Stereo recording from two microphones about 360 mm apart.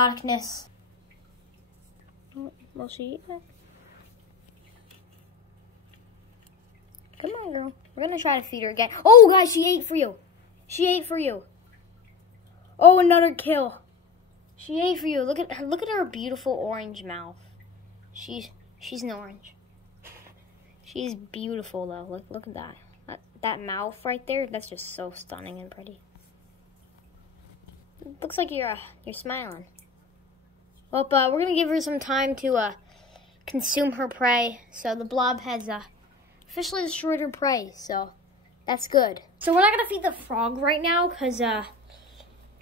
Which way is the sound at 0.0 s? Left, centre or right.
Centre.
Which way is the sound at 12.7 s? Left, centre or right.
Centre.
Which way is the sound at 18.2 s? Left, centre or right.
Centre.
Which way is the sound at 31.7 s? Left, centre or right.
Centre.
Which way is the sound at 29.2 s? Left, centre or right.
Centre.